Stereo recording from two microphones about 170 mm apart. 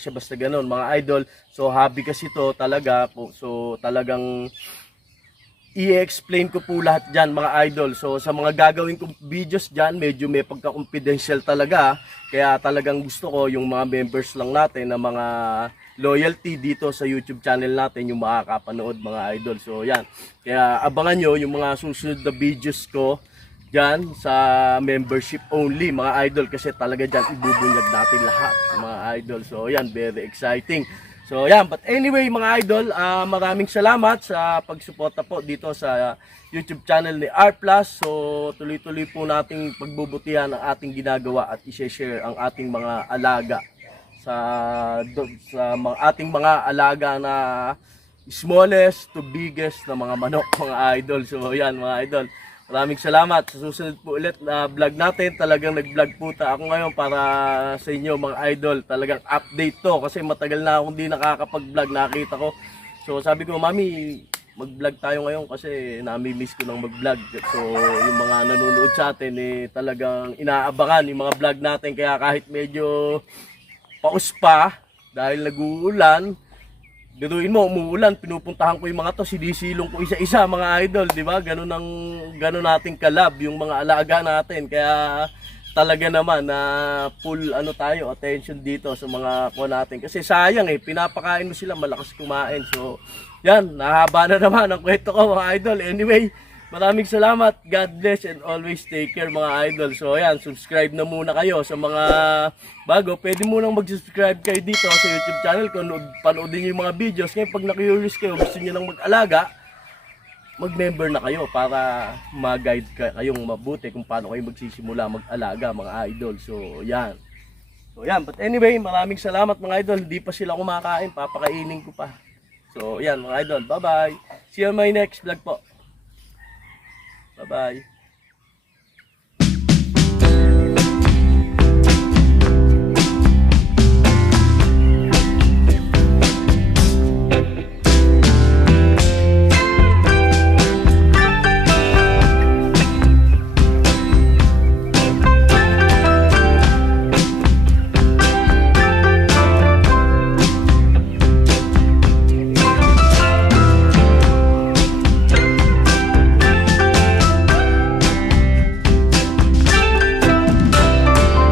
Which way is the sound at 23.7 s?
Centre (ahead or behind).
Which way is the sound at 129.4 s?
Centre (ahead or behind).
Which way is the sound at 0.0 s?
Centre (ahead or behind).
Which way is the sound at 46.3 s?
10° right (ahead or behind).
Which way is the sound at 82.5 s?
5° right (ahead or behind).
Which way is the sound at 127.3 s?
Centre (ahead or behind).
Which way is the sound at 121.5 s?
15° right (ahead or behind).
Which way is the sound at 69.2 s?
5° right (ahead or behind).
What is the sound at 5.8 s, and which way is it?
Speech, 10° right (ahead or behind).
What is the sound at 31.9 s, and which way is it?
Speech, 10° right (ahead or behind).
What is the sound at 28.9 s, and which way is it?
Speech, 5° right (ahead or behind).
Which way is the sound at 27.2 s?
35° left (ahead or behind).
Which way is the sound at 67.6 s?
30° left (ahead or behind).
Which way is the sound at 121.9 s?
Centre (ahead or behind).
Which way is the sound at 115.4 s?
Centre (ahead or behind).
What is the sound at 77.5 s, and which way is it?
Speech, 5° right (ahead or behind).